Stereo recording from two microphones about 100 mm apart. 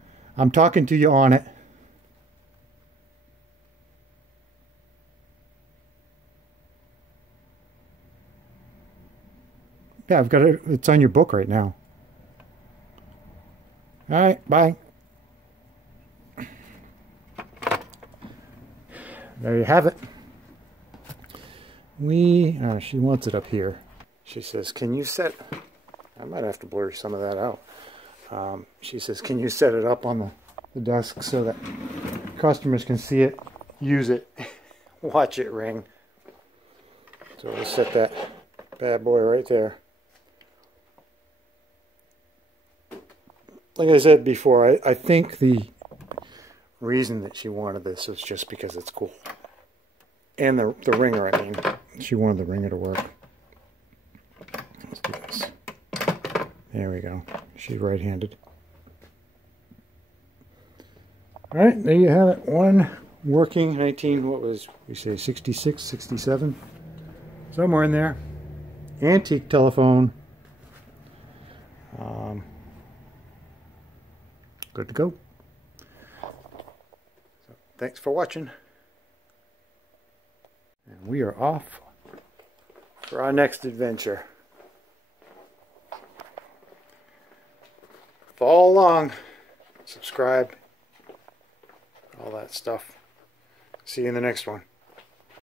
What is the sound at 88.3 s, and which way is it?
Speech, centre (ahead or behind).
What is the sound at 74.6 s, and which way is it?
Speech, 40° right (ahead or behind).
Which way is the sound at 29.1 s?
40° right (ahead or behind).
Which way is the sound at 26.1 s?
45° right (ahead or behind).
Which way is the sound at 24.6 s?
40° right (ahead or behind).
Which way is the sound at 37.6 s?
70° right (ahead or behind).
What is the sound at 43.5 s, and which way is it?
Speech, 55° right (ahead or behind).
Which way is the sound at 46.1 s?
40° right (ahead or behind).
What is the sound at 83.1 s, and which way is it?
Speech, 20° right (ahead or behind).